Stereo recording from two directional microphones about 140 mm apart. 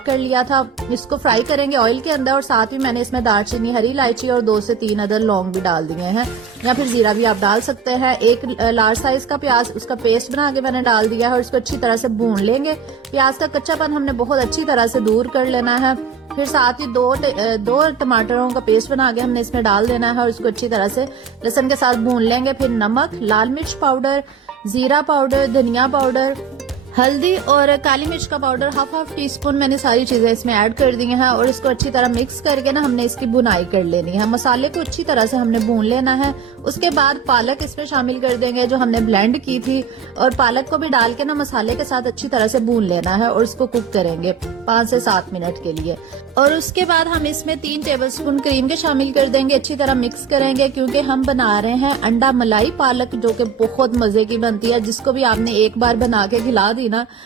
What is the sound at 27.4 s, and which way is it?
Speech, 90° right.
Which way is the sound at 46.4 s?
80° right.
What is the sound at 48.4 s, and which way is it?
Speech, 55° right (ahead or behind).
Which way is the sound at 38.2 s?
50° right (ahead or behind).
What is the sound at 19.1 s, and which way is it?
Speech, 45° right (ahead or behind).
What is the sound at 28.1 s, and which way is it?
A woman's voice, 70° right (ahead or behind).